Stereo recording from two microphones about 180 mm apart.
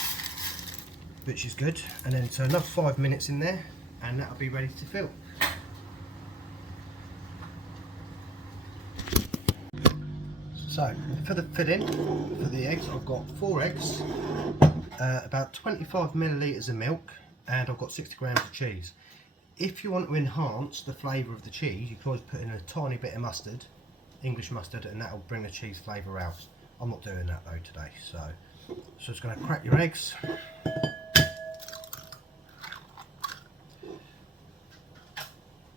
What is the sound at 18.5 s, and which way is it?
Speech, 45° left (ahead or behind).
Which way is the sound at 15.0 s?
45° left (ahead or behind).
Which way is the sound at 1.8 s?
Centre (ahead or behind).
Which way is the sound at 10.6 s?
50° left (ahead or behind).